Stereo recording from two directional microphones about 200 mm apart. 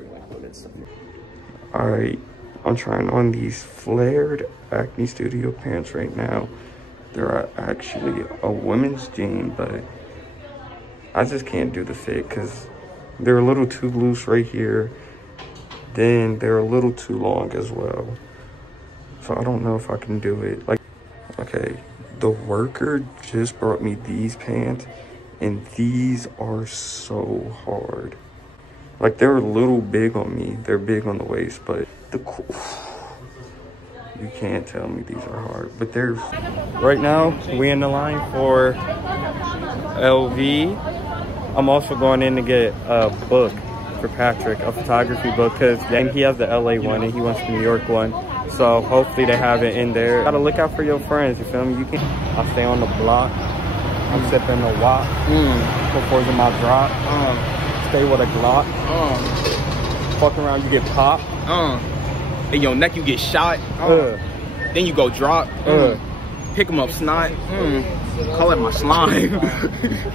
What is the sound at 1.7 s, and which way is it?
Speech, 5° right (ahead or behind).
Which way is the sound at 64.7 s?
5° left (ahead or behind).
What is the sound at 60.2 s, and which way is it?
Speech, 20° right (ahead or behind).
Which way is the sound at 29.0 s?
5° left (ahead or behind).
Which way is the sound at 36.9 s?
10° right (ahead or behind).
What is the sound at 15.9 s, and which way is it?
Speech, 5° left (ahead or behind).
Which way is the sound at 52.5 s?
15° right (ahead or behind).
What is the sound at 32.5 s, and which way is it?
Snort, 10° left (ahead or behind).